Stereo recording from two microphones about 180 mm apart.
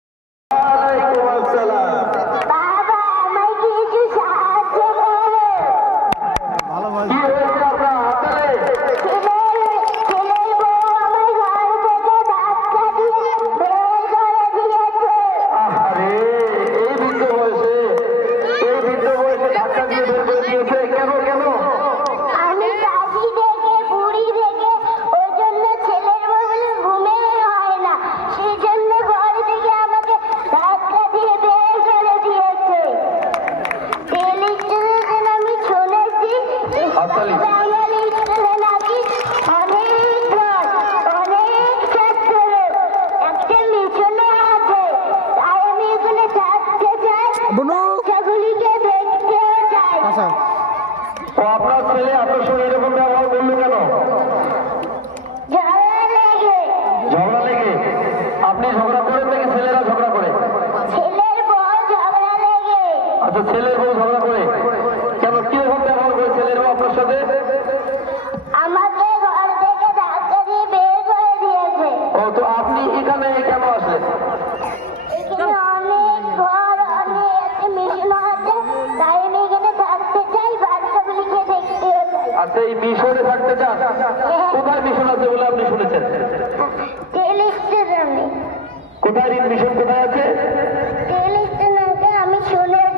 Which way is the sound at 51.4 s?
40° right (ahead or behind).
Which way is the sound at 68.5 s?
25° right (ahead or behind).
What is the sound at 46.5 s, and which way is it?
Child singing, 40° right (ahead or behind).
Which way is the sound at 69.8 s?
25° right (ahead or behind).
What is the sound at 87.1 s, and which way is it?
Child singing, 45° right (ahead or behind).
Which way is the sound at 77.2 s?
25° right (ahead or behind).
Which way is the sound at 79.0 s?
25° right (ahead or behind).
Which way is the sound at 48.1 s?
40° right (ahead or behind).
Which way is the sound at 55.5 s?
45° right (ahead or behind).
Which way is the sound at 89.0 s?
45° right (ahead or behind).